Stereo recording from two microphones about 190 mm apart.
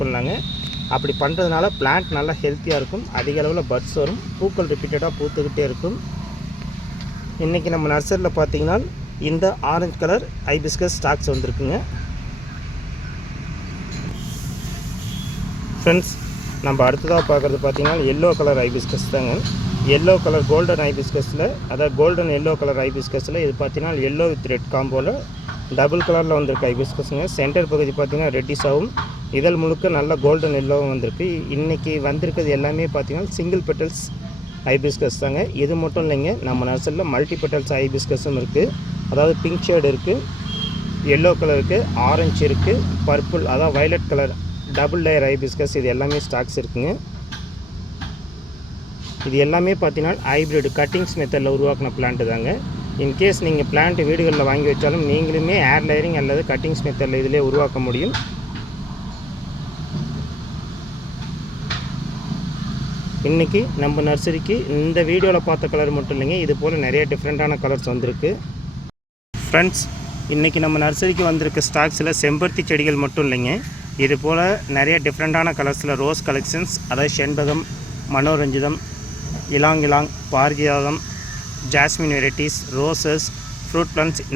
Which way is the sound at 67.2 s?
40° left (ahead or behind).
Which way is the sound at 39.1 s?
25° left (ahead or behind).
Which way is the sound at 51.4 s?
35° left (ahead or behind).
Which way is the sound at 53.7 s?
45° left (ahead or behind).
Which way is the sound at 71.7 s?
10° left (ahead or behind).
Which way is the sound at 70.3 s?
20° left (ahead or behind).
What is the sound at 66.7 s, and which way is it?
Speech, 40° left (ahead or behind).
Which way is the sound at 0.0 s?
20° left (ahead or behind).